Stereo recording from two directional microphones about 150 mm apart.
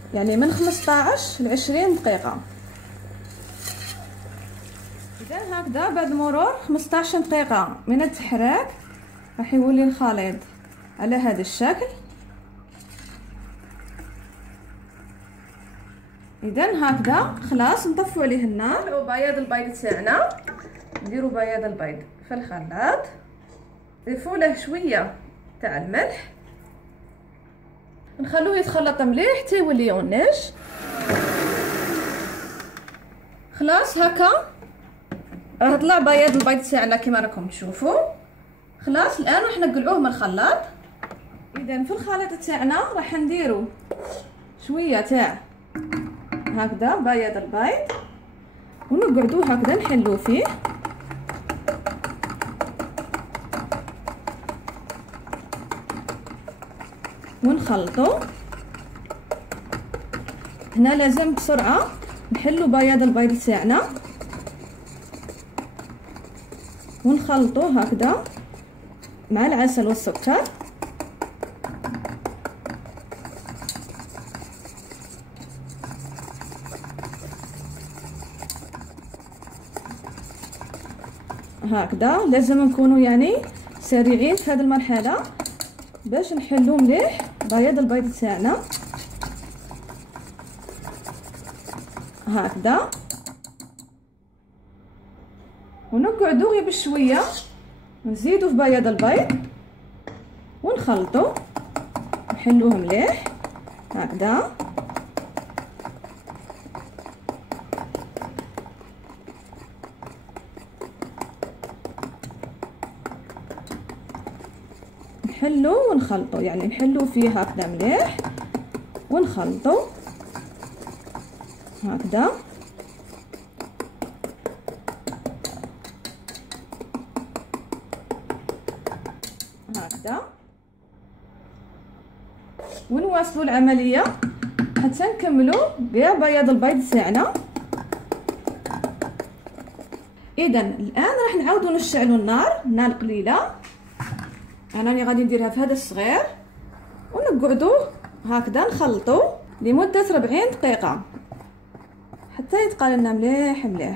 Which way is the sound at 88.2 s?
45° left (ahead or behind).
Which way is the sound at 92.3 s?
40° left (ahead or behind).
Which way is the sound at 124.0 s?
30° right (ahead or behind).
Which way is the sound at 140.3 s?
35° left (ahead or behind).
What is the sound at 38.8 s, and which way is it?
A woman's voice, 30° right (ahead or behind).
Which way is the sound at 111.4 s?
25° right (ahead or behind).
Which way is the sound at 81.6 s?
35° left (ahead or behind).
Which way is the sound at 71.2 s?
25° right (ahead or behind).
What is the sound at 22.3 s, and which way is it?
A woman's voice, 5° right (ahead or behind).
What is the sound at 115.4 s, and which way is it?
A woman's voice, 35° left (ahead or behind).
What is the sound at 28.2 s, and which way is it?
A woman's voice, 30° right (ahead or behind).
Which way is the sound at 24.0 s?
15° right (ahead or behind).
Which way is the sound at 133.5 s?
30° left (ahead or behind).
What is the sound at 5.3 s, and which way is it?
A woman's voice, 35° left (ahead or behind).